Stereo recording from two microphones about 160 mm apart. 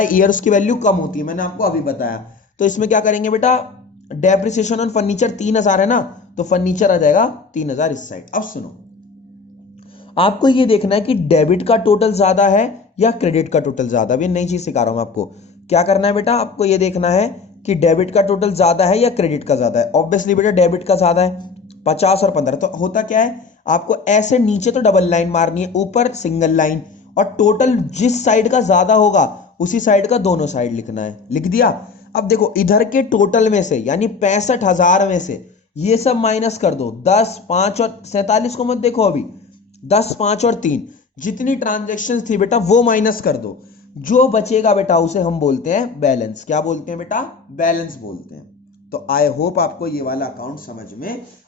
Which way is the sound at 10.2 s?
30° left (ahead or behind).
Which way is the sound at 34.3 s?
45° left (ahead or behind).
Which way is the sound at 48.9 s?
70° left (ahead or behind).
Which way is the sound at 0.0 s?
55° left (ahead or behind).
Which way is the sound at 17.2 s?
45° left (ahead or behind).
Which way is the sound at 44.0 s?
55° left (ahead or behind).